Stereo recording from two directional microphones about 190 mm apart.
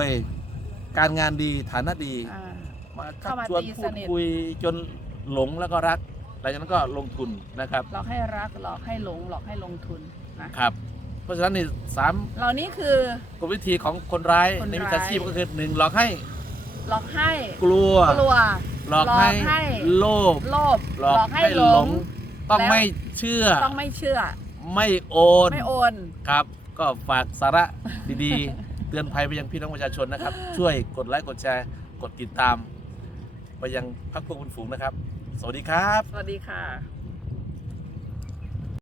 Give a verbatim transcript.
การงานดีฐานะดีมาชักชวนพูดคุยจนหลงแล้วก็รักหลังจากนั้นก็ลงทุนนะครับหลอกให้รักหลอกให้หลงหลอกให้ลงทุนนะครับเพราะฉะนั้นนี่สามเหล่านี้คือกลวิธีของคนร้ายในมิจฉาชีพก็คือหนึ่งหลอกให้หลอกให้กลัวกลัวหลอกให้โลภโลภหลอกให้หลงต้องไม่เชื่อต้องไม่เชื่อไม่โอนไม่โอนครับก็ฝากสาระดีๆเตือนภัยไปยังพี่น้องประชาชนนะครับช่วยกดไลค์กดแชร์กดติดตามไปยังพรรคพวกคุณฝูงนะครับสวัสดีครับสวัสดีค่ะ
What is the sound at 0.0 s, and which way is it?
Speech, 15° left (ahead or behind).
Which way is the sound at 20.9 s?
10° left (ahead or behind).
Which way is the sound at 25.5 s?
10° right (ahead or behind).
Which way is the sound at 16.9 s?
10° right (ahead or behind).